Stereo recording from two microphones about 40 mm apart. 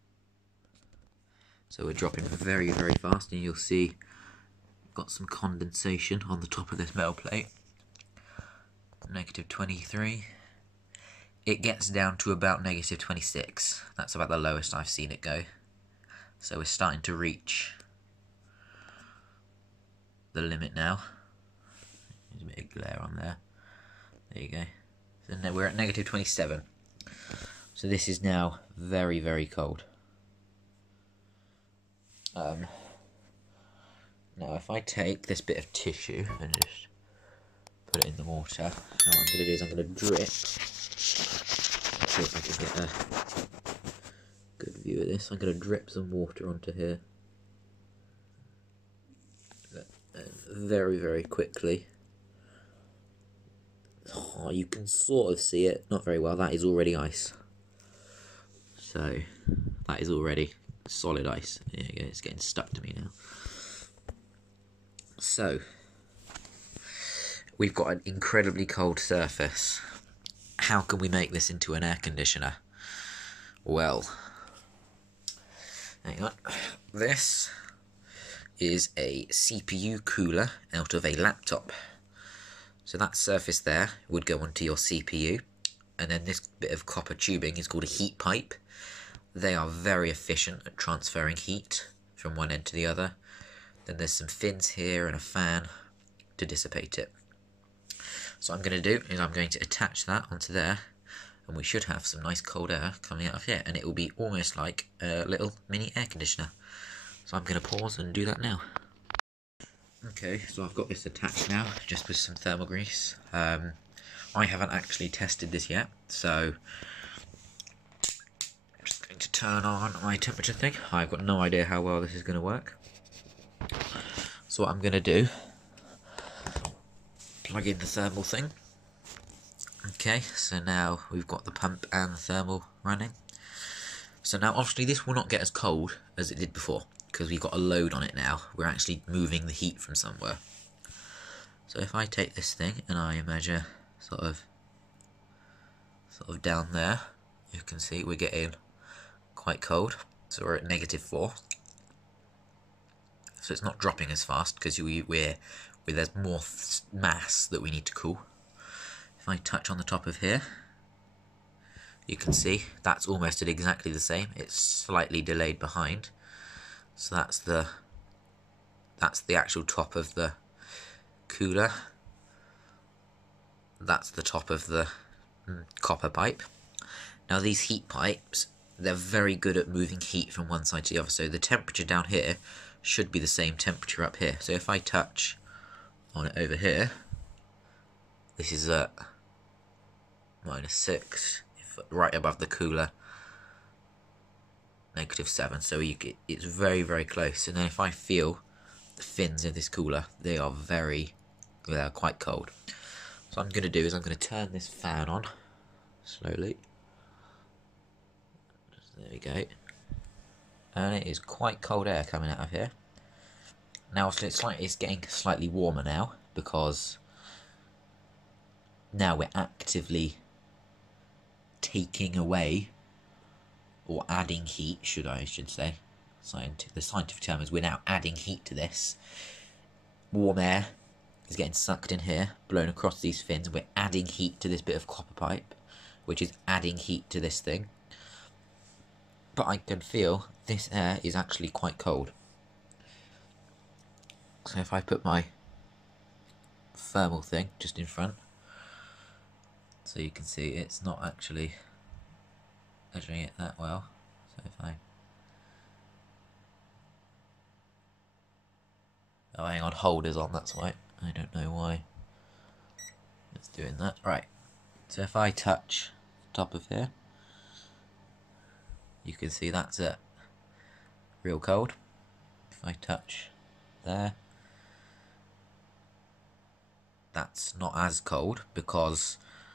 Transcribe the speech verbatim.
So we're dropping very, very fast, and you'll see got some condensation on the top of this metal plate. Negative twenty-three. It gets down to about negative twenty-six. That's about the lowest I've seen it go. So we're starting to reach the limit now. There's a bit of glare on there. There you go. So now we're at negative twenty-seven. So this is now very, very cold. Um, now if I take this bit of tissue and just put it in the water, now what I'm going to do is I'm going to drip. Let's see if I can get a good view of this. I'm going to drip some water onto here. And very, very quickly. Oh, you can sort of see it, not very well. That is already ice. So, that is already solid ice. There you go, it's getting stuck to me now. So, we've got an incredibly cold surface. How can we make this into an air conditioner? Well, hang on. This is a C P U cooler out of a laptop. So that surface there would go onto your C P U, and then this bit of copper tubing is called a heat pipe. They are very efficient at transferring heat from one end to the other. Then there's some fins here and a fan to dissipate it. So what I'm going to do is I'm going to attach that onto there, and we should have some nice cold air coming out of here, and it will be almost like a little mini air conditioner. So I'm going to pause and do that now. Okay, so I've got this attached now, just with some thermal grease. Um, I haven't actually tested this yet, so I'm just going to turn on my temperature thing. I've got no idea how well this is going to work. So what I'm going to do, plug in the thermal thing. Okay, so now we've got the pump and the thermal running. So now obviously this will not get as cold as it did before, because we've got a load on it now. We're actually moving the heat from somewhere. So if I take this thing and I measure sort of sort of down there, you can see we're getting quite cold. So we're at negative four. So it's not dropping as fast because we, we're, we're, there's more mass that we need to cool. If I touch on the top of here, you can see that's almost at exactly the same. It's slightly delayed behind. So that's the that's the actual top of the cooler. That's the top of the mm, copper pipe. Now these heat pipes, they're very good at moving heat from one side to the other. So the temperature down here should be the same temperature up here. So if I touch on it over here, this is at minus six, if, right above the cooler. Negative seven, so you get, it's very, very close. And then if I feel the fins of this cooler, they are very, they are quite cold. So what I'm going to do is I'm going to turn this fan on slowly. There we go. And it is quite cold air coming out of here. Now it's, like, it's getting slightly warmer now, because now we're actively taking away, or adding heat, should I should say. Scientific, the scientific term is we're now adding heat to this. Warm air is getting sucked in here, blown across these fins. We're adding heat to this bit of copper pipe, which is adding heat to this thing. But I can feel this air is actually quite cold. So if I put my thermal thing just in front, so you can see it's not actually measuring it that well. So if I oh hang on, hold is on, that's why. I don't know why it's doing that. Right, so if I touch the top of here, you can see that's at real cold. If I touch there, that's not as cold, because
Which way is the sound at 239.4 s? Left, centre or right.
Centre.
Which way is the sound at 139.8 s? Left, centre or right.
Centre.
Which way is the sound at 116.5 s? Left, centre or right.
Centre.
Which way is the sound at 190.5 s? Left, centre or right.
Centre.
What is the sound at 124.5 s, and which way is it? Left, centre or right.
Speech, centre.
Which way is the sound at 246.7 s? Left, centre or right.
Centre.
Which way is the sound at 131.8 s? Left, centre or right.
Centre.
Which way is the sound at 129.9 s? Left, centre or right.
Centre.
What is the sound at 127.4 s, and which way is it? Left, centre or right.
Speech, centre.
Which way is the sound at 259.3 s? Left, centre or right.
Centre.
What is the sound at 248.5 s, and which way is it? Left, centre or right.
Snort, centre.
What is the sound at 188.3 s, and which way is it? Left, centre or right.
Speech, centre.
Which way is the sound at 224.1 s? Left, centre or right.
Centre.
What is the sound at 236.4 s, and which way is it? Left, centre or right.
Speech, centre.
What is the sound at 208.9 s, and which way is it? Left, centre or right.
Speech, centre.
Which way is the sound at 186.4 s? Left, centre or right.
Centre.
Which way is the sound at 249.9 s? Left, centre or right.
Centre.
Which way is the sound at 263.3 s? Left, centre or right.
Centre.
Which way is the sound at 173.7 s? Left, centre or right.
Centre.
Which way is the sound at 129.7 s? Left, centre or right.
Right.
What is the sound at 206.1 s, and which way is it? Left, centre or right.
Speech, centre.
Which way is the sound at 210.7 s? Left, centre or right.
Right.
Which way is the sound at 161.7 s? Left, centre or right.
Centre.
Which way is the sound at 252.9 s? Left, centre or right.
Centre.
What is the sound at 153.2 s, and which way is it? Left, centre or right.
Speech, centre.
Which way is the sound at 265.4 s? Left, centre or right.
Centre.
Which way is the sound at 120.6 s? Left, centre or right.
Centre.